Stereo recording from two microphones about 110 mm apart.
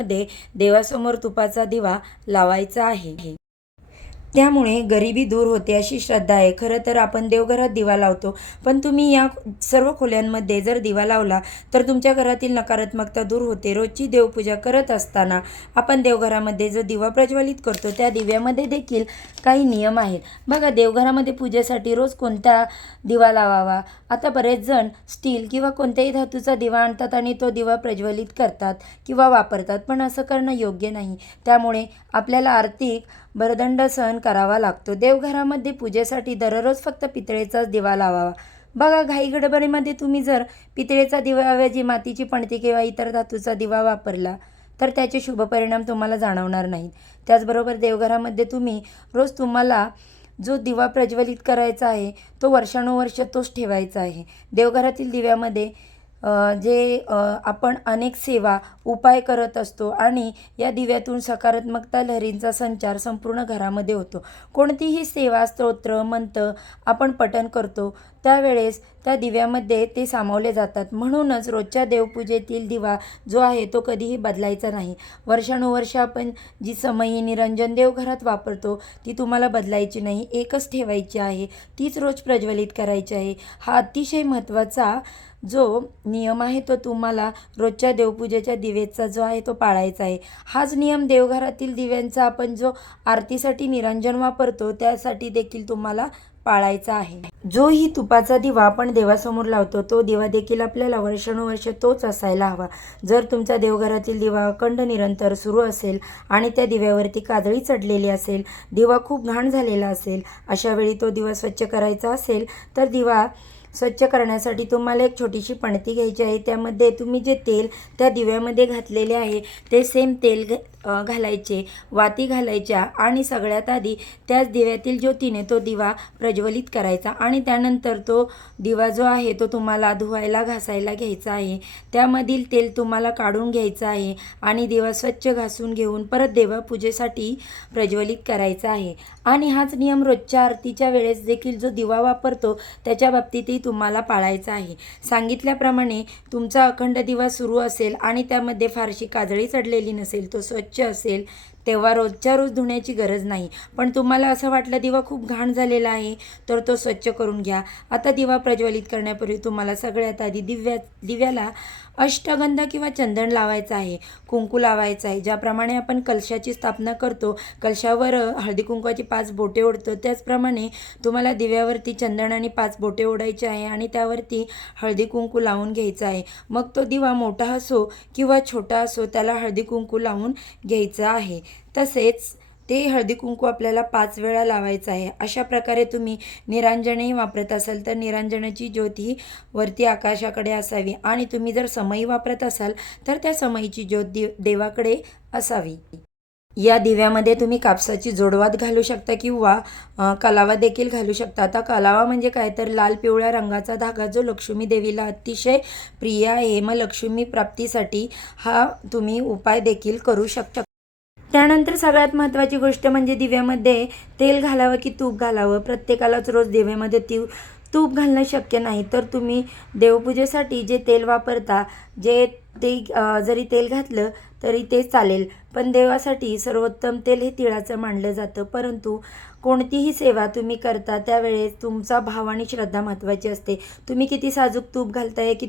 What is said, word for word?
मध्ये देवासमोर तुपाचा दिवा लावायचा आहे, त्यामुळे गरिबी दूर होते अशी श्रद्धा आहे। खरं तर आपण देवघरात दिवा लावतो, पण तुम्ही या सर्व खोल्यांमध्ये जर दिवा लावला तर तुमच्या घरातील नकारात्मकता दूर होते। रोजची देवपूजा करत असताना आपण देवघरामध्ये जो दिवा प्रज्वलित करतो त्या दिव्यामध्ये देखील काही नियम आहेत बघा। देवघरामध्ये पूजेसाठी रोज कोणता दिवा लावावा? आता बरेच जण स्टील किंवा कोणत्याही धातूचा दिवा आणतात आणि तो दिवा प्रज्वलित करतात किंवा वापरतात, पण असं करणं योग्य नाही। त्यामुळे आपल्याला आर्थिक भरदंड सहन करावा लागतो। देवघरामध्ये पूजेसाठी दररोज फक्त पितळेचाच दिवा लावावा बघा। घाई गडबडीमध्ये तुम्ही जर पितळेचा दिव्याऐवजी मातीची पणती किंवा इतर धातूचा दिवा वापरला तर त्याचे शुभ परिणाम तुम्हाला जाणवणार नाहीत। त्याचबरोबर देवघरामध्ये तुम्ही रोज तुम्हाला जो दिवा प्रज्वलित करायचा आहे तो वर्षानुवर्ष तोच ठेवायचा आहे। देवघरातील दिव्यामध्ये जे आपण अनेक सेवा उपाय करत असतो आणि या दिव्यातून सकारात्मकता लहरींचा संचार संपूर्ण घरामध्ये होतो। कोणतीही सेवा स्तोत्र मंत्र आपण पठण करतो त्यावेळेस त्या दिव्यामध्ये ते सामावले जातात। म्हणूनच रोजच्या देवपूजेतील दिवा जो आहे तो कधीही बदलायचा नाही। वर्षानुवर्ष आपण जी समयी निरंजन देवघरात वापरतो ती तुम्हाला बदलायची नाही, एकच ठेवायची आहे, तीच रोज प्रज्वलित करायची आहे। हा अतिशय महत्त्वाचा जो नियम आहे तो तुम्हाला रोजच्या देवपूजेच्या दिवेचा जो आहे तो पाळायचा आहे। हाच नियम देवघरातील दिव्यांचा आपण जो आरतीसाठी निरंजन वापरतो त्यासाठी देखील तुम्हाला पाळायचा आहे। जो ही तुपाचा दिवा आपण देवासमोर लावतो तो दिवा देखील आपल्याला वर्षानुवर्ष तोच असायला हवा। जर तुमचा देवघरातील दिवा अखंड निरंतर सुरू असेल आणि त्या दिव्यावरती काजळी चढलेली असेल, दिवा खूप घाण झालेला असेल, अशा वेळी तो दिवा स्वच्छ करायचा असेल तर दिवा स्वच्छ करण्यासाठी तुम्हाला एक छोटीशी पणती घ्यायची आहे। त्यामध्ये तुम्ही जे तेल त्या दिव्यामध्ये घातलेले आहे ते सेम तेल घालायचे, वाती घालायच्या आणि सगळ्यात आधी त्याच दिव्यातील ज्योतीने तो दिवा प्रज्वलित करायचा आणि त्यानंतर तो दिवा जो आहे तो तुम्हाला धुवायला घासायला घ्यायचा आहे। त्यामधील तेल तुम्हाला काढून घ्यायचं आहे आणि दिवा स्वच्छ घासून घेऊन परत देवपूजेसाठी प्रज्वलित करायचा आहे। आणि हाच नियम रोजच्या आरतीच्या वेळेस देखील जो दिवा वापरतो त्याच्या बाबतीतही तुम्हाला पाळायचा आहे। सांगितल्याप्रमाणे तुमचा अखंड दिवा सुरू असेल आणि त्यामध्ये फारशी काजळी चढलेली नसेल, तो स्वच्छ असेल, तेव्हा रोजच्या रोज धुण्याची गरज नाही। पण तुम्हाला असं वाटलं दिवा खूप घाण झालेला आहे तर तो स्वच्छ करून घ्या। आता दिवा प्रज्वलित करण्यापूर्वी तुम्हाला सगळ्यात आधी दिव्या दिव्याला अष्टगंध किंवा चंदन लावायचं आहे, कुंकू लावायचं आहे। ज्याप्रमाणे आपण कलशाची स्थापना करतो, कलशावर हळदी कुंकवाची पाच बोटे ओढतो, त्याचप्रमाणे तुम्हाला दिव्यावरती चंदन आणि पाच बोटे ओढायचे आहे आणि त्यावरती हळदी कुंकू लावून घ्यायचं आहे। मग तो दिवा मोठा असो किंवा छोटा असो त्याला हळदी कुंकू लावून घ्यायचं आहे। तसेच ते हळदी कुंकू आपल्याला पाच वेळा लावायचं आहे। अशा प्रकारे तुम्ही निरांजनही वापरत असाल तर निरांजनाची ज्योत ही वरती आकाशाकडे असावी आणि तुम्ही जर समई वापरत असाल तर त्या समईची ज्योत देवाकडे असावी। या दिव्यामध्ये तुम्ही कापसाची जोडवात घालू शकता किंवा कलावा देखील घालू शकता। आता कलावा म्हणजे काय तर लाल पिवळ्या रंगाचा धागा जो लक्ष्मी देवीला अतिशय प्रिय आहे, मग लक्ष्मी प्राप्तीसाठी हा तुम्ही उपाय देखील करू शकता। त्यानंतर सगळ्यात महत्त्वाची गोष्ट म्हणजे दिव्यामध्ये तेल घालावं की तूप घालावं। प्रत्येकालाच रोज दिव्यामध्ये ती तूप घालणं शक्य नाही, तर तुम्ही देवपूजेसाठी जे तेल वापरता जे ते जरी तेल घातलं तरी ते चालेल, पण देवासाठी सर्वोत्तम तेल हे तिळाचं मानलं जातं। परंतु कोणतीही सेवा तुम्ही करता त्यावेळेस तुमचा भाव आणि श्रद्धा महत्त्वाची असते। तुम्ही किती साजूक तूप घालताय, किती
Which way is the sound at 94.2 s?
40° left (ahead or behind).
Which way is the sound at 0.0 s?
50° left (ahead or behind).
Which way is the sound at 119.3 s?
45° left (ahead or behind).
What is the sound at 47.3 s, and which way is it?
Speech, 30° left (ahead or behind).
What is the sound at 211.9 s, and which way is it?
A woman's voice, 20° left (ahead or behind).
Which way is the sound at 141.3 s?
45° left (ahead or behind).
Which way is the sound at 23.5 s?
40° left (ahead or behind).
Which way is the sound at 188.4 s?
55° left (ahead or behind).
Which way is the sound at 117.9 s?
30° left (ahead or behind).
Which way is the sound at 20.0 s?
45° left (ahead or behind).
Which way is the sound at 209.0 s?
30° left (ahead or behind).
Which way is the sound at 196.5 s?
30° left (ahead or behind).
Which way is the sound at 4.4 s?
70° left (ahead or behind).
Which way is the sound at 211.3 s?
15° left (ahead or behind).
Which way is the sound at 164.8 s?
45° left (ahead or behind).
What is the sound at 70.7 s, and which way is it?
Speech, 40° left (ahead or behind).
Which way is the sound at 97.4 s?
25° left (ahead or behind).